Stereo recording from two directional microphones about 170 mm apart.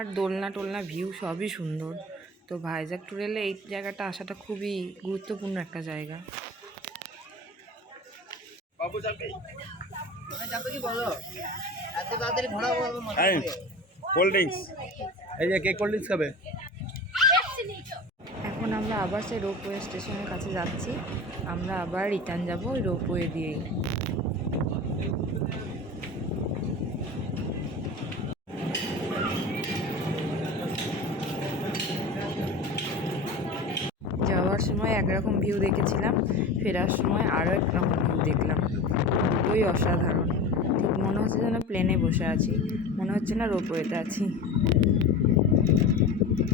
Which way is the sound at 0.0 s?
Centre (ahead or behind).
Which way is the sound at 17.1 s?
Centre (ahead or behind).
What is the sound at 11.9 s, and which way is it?
Speech, 5° left (ahead or behind).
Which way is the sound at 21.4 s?
10° right (ahead or behind).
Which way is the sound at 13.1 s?
60° left (ahead or behind).